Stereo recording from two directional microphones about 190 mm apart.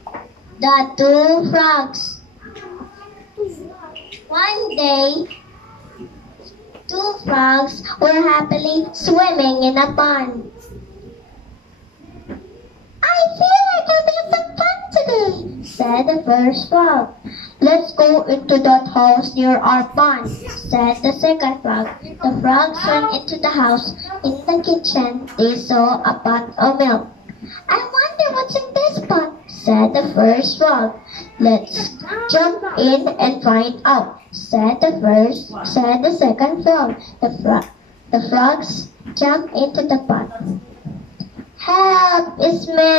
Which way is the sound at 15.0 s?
20° left (ahead or behind).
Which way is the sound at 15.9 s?
20° left (ahead or behind).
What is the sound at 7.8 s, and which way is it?
Speech, 20° left (ahead or behind).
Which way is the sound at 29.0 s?
20° left (ahead or behind).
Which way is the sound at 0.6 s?
20° left (ahead or behind).